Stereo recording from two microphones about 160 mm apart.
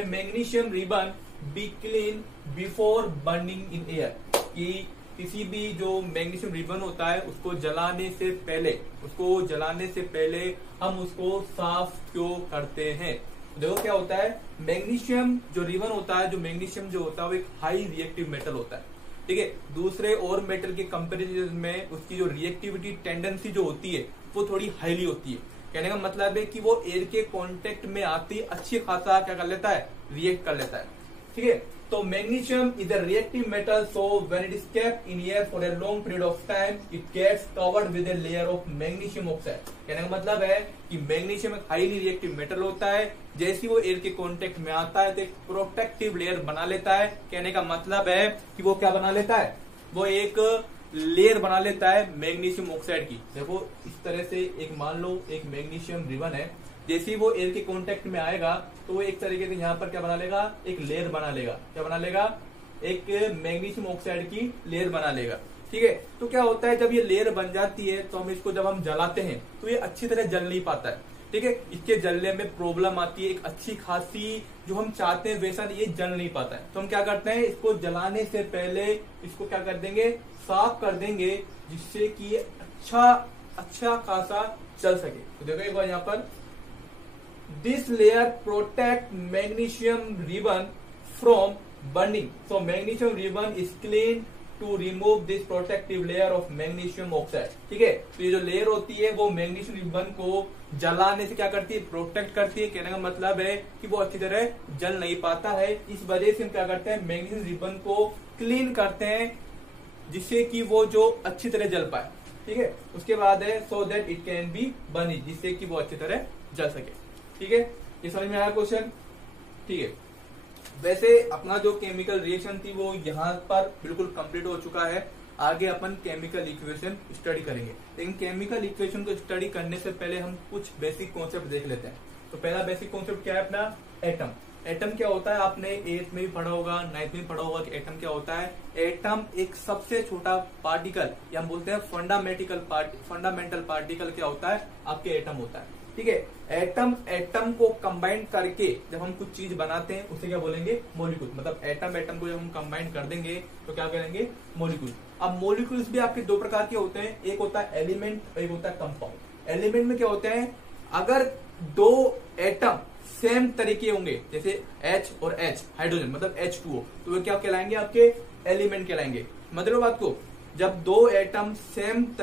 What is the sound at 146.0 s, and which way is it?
Speech, 5° right (ahead or behind).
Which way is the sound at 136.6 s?
Centre (ahead or behind).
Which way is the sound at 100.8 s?
15° right (ahead or behind).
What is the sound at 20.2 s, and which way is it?
Speech, 15° right (ahead or behind).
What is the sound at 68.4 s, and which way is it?
Speech, 5° right (ahead or behind).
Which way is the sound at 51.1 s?
15° right (ahead or behind).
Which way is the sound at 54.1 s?
Centre (ahead or behind).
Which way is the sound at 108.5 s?
15° right (ahead or behind).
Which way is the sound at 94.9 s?
Centre (ahead or behind).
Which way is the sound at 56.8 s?
5° right (ahead or behind).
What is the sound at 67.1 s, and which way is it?
Speech, 20° right (ahead or behind).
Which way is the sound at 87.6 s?
Centre (ahead or behind).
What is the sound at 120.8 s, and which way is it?
A man's voice, 20° left (ahead or behind).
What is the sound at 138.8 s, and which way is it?
A man's voice, 15° left (ahead or behind).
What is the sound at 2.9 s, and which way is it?
Speech, centre (ahead or behind).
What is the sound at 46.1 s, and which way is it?
Speech, 5° right (ahead or behind).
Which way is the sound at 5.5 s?
Centre (ahead or behind).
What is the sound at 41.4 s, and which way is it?
Speech, 15° right (ahead or behind).